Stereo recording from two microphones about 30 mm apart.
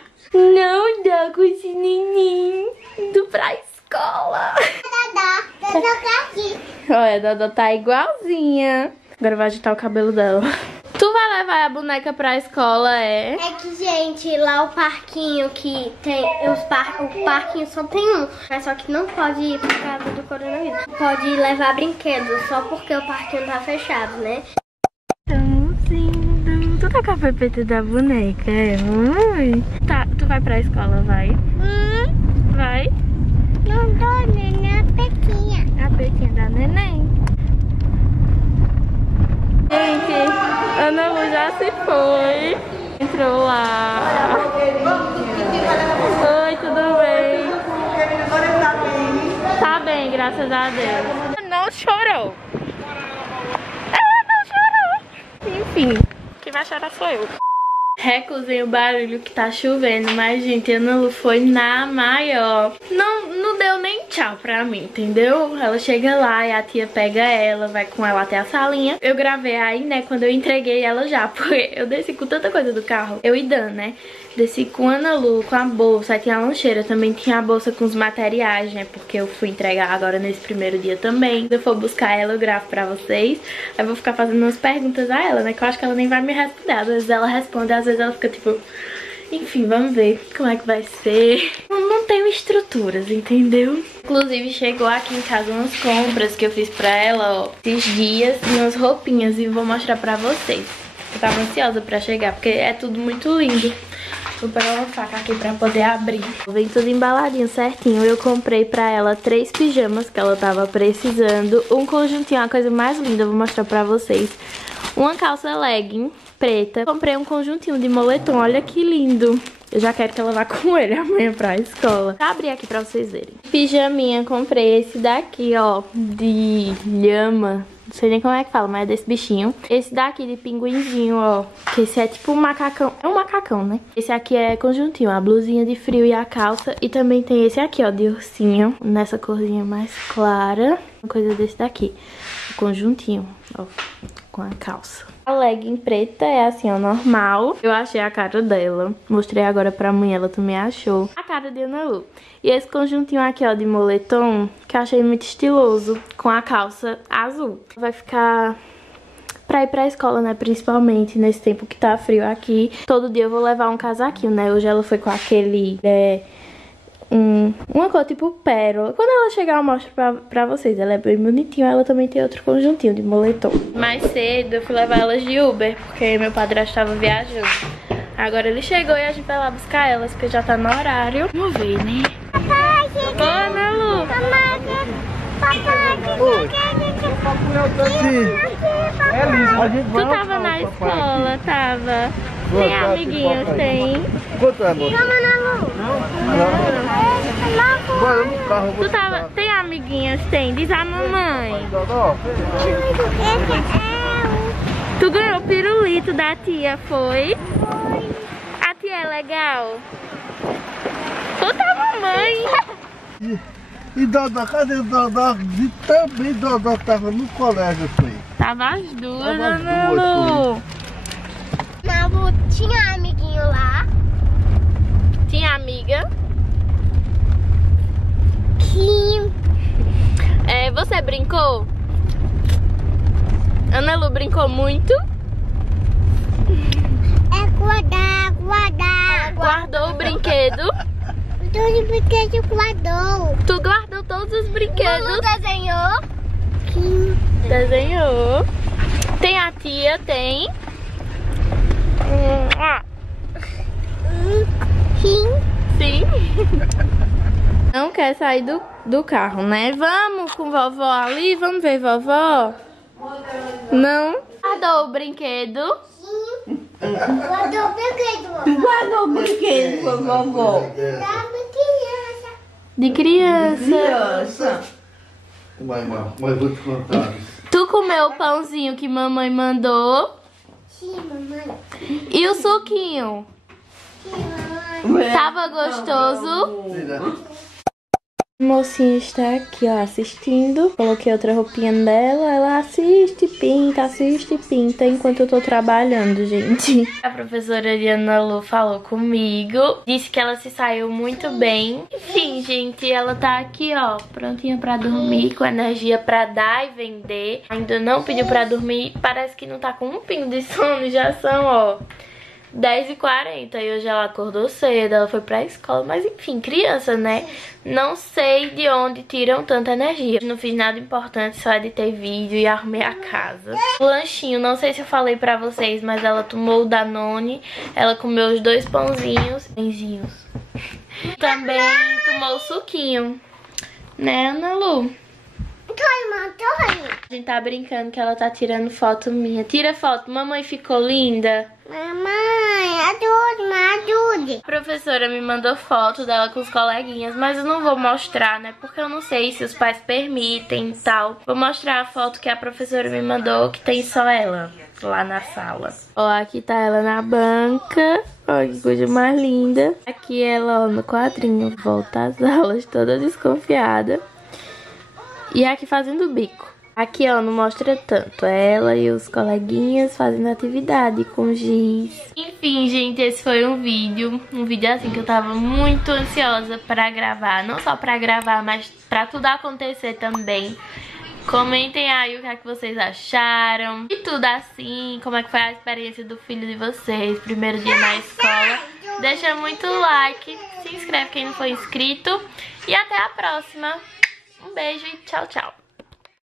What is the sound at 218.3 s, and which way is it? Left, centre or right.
A woman's voice, right.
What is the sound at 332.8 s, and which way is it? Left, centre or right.
Speech, right.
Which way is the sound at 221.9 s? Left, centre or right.
Left.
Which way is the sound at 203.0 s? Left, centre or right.
Centre.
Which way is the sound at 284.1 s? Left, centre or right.
Centre.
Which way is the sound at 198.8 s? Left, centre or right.
Right.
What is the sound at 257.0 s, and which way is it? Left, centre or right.
Vehicle, right.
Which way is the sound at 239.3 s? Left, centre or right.
Centre.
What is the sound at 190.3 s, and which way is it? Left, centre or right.
Speech, right.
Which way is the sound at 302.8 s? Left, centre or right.
Right.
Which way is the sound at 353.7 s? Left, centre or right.
Centre.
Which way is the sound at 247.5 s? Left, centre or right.
Centre.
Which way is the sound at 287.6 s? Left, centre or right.
Centre.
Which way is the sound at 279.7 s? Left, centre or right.
Centre.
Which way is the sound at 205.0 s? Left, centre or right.
Right.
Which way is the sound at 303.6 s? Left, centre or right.
Right.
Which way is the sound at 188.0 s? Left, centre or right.
Right.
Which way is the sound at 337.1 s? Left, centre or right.
Right.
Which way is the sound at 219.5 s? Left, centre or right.
Centre.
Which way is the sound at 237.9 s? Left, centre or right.
Centre.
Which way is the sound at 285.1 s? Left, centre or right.
Centre.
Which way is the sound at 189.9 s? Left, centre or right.
Centre.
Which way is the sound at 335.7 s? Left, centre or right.
Centre.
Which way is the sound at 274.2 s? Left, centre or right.
Right.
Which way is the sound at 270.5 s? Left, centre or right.
Centre.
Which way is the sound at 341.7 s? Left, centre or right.
Centre.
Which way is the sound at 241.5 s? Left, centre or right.
Right.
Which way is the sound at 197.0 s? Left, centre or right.
Centre.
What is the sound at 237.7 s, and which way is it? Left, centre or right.
Speech, right.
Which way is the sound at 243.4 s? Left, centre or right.
Centre.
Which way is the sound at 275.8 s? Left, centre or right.
Centre.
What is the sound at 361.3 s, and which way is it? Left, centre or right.
Speech, right.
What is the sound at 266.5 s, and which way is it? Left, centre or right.
Chuckle, right.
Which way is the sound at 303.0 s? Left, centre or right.
Right.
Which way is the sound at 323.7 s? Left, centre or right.
Centre.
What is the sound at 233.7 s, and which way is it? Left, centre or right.
Speech, centre.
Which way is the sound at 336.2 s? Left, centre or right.
Centre.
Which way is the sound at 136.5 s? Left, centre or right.
Right.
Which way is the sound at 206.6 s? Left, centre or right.
Right.